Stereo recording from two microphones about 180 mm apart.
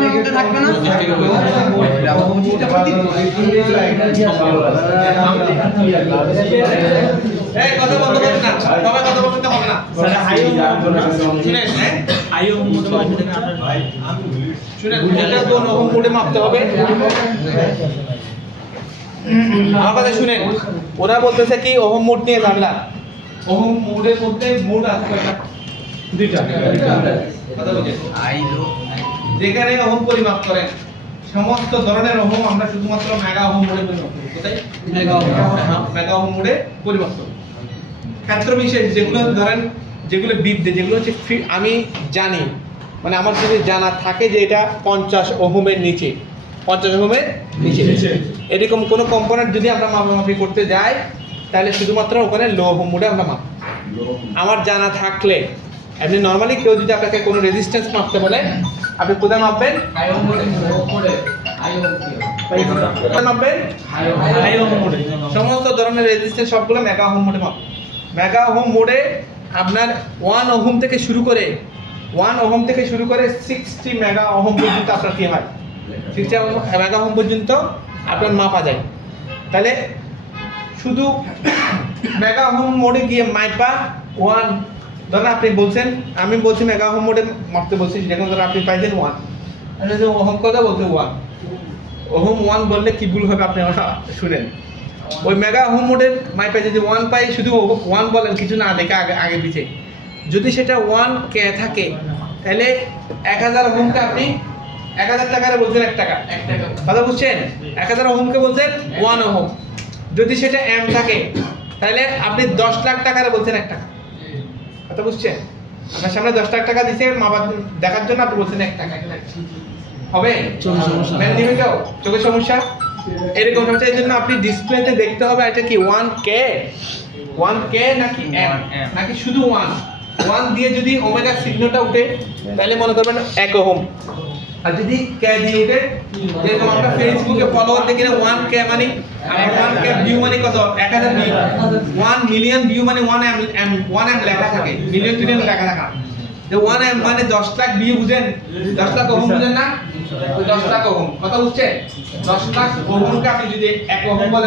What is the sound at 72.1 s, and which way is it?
A man's voice, 60° right (ahead or behind).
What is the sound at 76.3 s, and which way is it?
A man's voice, 50° right (ahead or behind).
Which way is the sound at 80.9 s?
55° right (ahead or behind).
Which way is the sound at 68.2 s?
60° right (ahead or behind).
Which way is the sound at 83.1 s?
60° right (ahead or behind).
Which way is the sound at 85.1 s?
60° right (ahead or behind).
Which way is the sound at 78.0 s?
45° right (ahead or behind).